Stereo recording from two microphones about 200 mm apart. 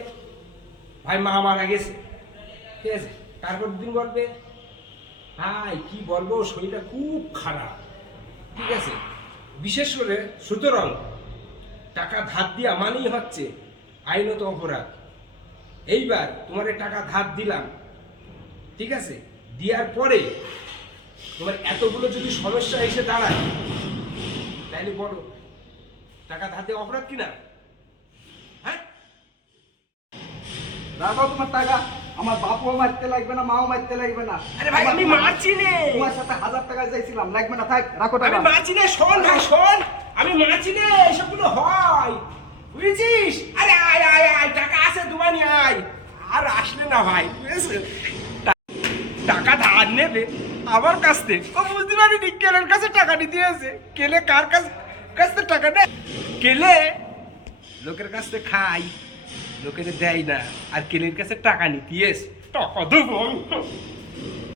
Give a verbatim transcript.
ভাই মা মারা গেছে, ঠিক আছে। তারপর দিন বলবে ভাই কি বলবো, শরীরটা খুব খারাপ, ঠিক আছে। বিশেষ করে সুতরাং টাকা ধার দেওয়া মানেই হচ্ছে আইনত অপরাধ। এইবার তোমার টাকা ধার দিলাম, ঠিক আছে, দেওয়ার পরে তোমার এতগুলো যদি সমস্যা এসে দাঁড়ায় তাহলে বড় টাকা ধার দেওয়া অপরাধ কিনা? হ্যাঁ, রাখো তোমার টাকা, আমার বাপও মারতে লাগবে না, মাও মারতে লাগবে না। আরে ভাই আমি মারছি না, তোমার সাথে হাজার টাকা চাইছিলাম, লাগবে না, থাক, রাখো টাকা। আমি মারছি না, শোন ভাই শোন, আমি মারছি না, এসবগুলো হয় বুঝেছিস? আরে আয় আয় আয়, টাকা আছে দুবানি, আয়। আর আসলে না ভাই, বুঝেছিস, টাকা ধার নেবে আমার কাছ থেকে, ও বুঝতে পারিনি কেলের কাছে টাকা নিতে এসে। কেলে কার কাছ কাছ থেকে টাকা নেয়? কেলে লোকের কাছ থেকে খাই, লোকের দেয় না, আর কেলের কাছে টাকা নিতে এসে টাকা দেবো।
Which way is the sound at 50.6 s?
15° right (ahead or behind).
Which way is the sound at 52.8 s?
15° right (ahead or behind).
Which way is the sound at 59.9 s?
15° right (ahead or behind).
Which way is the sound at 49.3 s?
15° right (ahead or behind).